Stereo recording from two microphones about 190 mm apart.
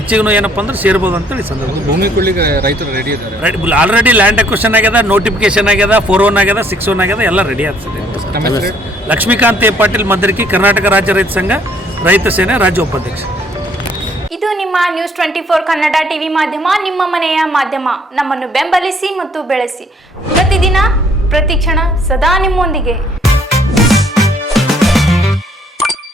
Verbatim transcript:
ಹೆಚ್ಚಿಗೂ ಏನಪ್ಪ ಅಂದ್ರೆ ಸೇರ್ಬೋದು ಅಂತೇಳಿ ಸಂದರ್ಭ. ಭೂಮಿ ಕೊಡ್ಲಿಕ್ಕೆ ರೈತರು ರೆಡಿ ಇದ್ದಾರೆ. ಆಲ್ರೆಡಿ ಲ್ಯಾಂಡ್ ಅಕ್ವಿಷನ್ ಆಗ್ಯದ, ನೋಟಿಫಿಕೇಶನ್ ಆಗ್ಯದ, ಫೋರ್ ಒನ್ ಆಗ್ಯದ, ಸಿಕ್ಸ್ ಒನ್ ಆಗ್ಯದ, ಎಲ್ಲ ರೆಡಿ ಆಗ್ತದೆ. ಲಕ್ಷ್ಮೀಕಾಂತ್ ಎ ಪಾಟೀಲ್ ಮದರ್ಕಿ, ಕರ್ನಾಟಕ ರಾಜ್ಯ ರೈತ ಸಂಘ ರೈತ ಸೇನೆ ರಾಜ್ಯ ಉಪಾಧ್ಯಕ್ಷ. ಇದು ನಿಮ್ಮ news twenty four Kannada TV ಮಾಧ್ಯಮ, ನಿಮ್ಮ ಮನೆಯ ಮಾಧ್ಯಮ. ನಮ್ಮನ್ನು ಬೆಂಬಲಿಸಿ ಮತ್ತು ಬೆಳೆಸಿ. ಪ್ರತಿದಿನ ಪ್ರತಿಕ್ಷಣ ಸದಾ ನಿಮ್ಮೊಂದಿಗೆ.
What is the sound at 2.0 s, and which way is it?
Speech, 55° right (ahead or behind).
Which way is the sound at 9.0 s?
10° right (ahead or behind).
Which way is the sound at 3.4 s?
10° right (ahead or behind).